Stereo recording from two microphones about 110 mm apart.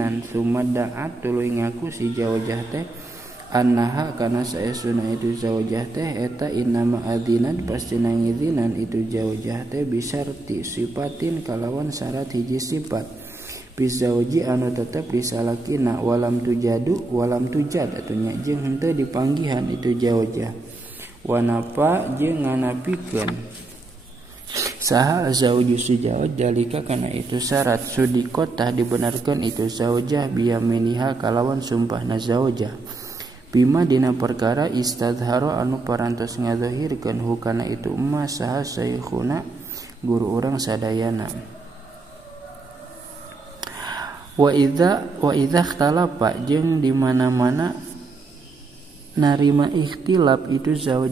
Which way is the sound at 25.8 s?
90° right.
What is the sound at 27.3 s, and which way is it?
Speech, 35° right (ahead or behind).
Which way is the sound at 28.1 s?
40° right (ahead or behind).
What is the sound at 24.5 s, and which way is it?
Speech, 30° right (ahead or behind).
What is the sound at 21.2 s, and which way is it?
Speech, 20° right (ahead or behind).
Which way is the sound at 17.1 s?
25° right (ahead or behind).